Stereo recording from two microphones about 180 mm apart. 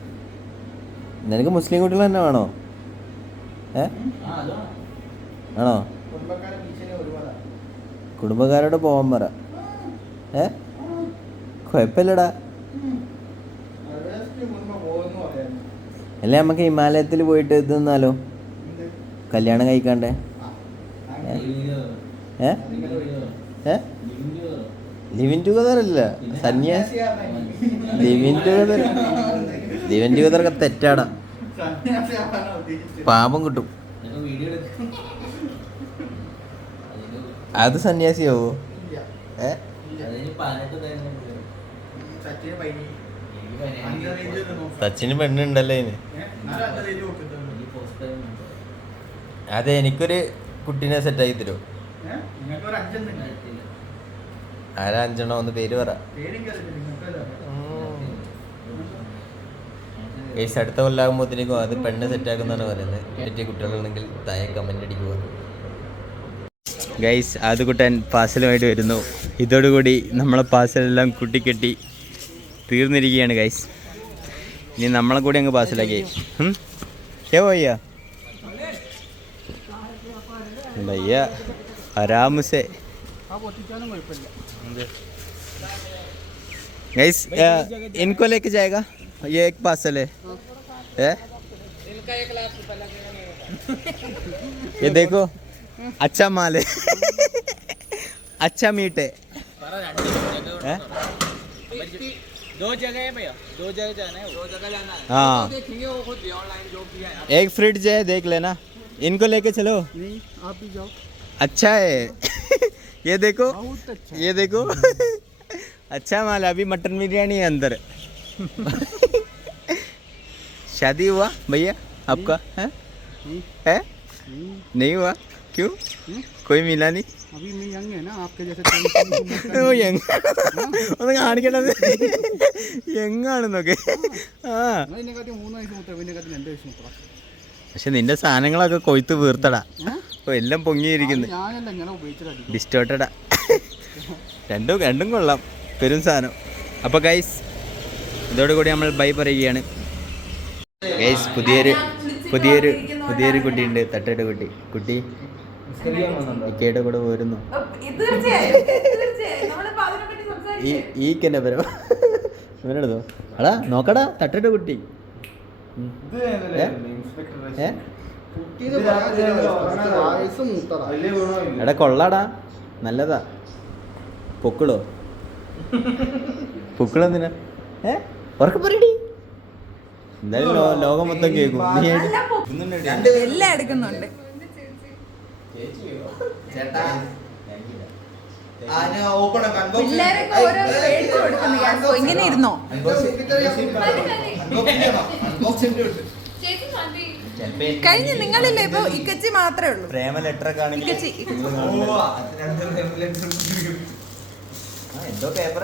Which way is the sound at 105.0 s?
20° right (ahead or behind).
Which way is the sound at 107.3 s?
25° right (ahead or behind).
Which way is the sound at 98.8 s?
15° right (ahead or behind).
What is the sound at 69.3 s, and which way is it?
Speech, 10° right (ahead or behind).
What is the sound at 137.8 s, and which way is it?
Speech, 25° right (ahead or behind).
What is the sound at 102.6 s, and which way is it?
Speech, 70° right (ahead or behind).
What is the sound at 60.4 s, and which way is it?
A man's voice, 5° left (ahead or behind).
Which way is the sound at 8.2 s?
10° right (ahead or behind).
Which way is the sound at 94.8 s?
25° right (ahead or behind).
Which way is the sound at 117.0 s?
25° left (ahead or behind).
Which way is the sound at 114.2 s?
15° right (ahead or behind).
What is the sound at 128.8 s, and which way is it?
Speech, centre (ahead or behind).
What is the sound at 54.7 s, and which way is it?
A man's voice, 10° left (ahead or behind).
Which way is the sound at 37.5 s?
15° right (ahead or behind).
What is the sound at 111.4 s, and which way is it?
Speech, 30° right (ahead or behind).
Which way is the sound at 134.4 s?
Centre (ahead or behind).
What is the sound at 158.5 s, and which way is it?
Laughter, 30° right (ahead or behind).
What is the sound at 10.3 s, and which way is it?
Speech, 15° right (ahead or behind).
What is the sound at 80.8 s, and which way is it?
Speech, 20° right (ahead or behind).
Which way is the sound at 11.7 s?
15° right (ahead or behind).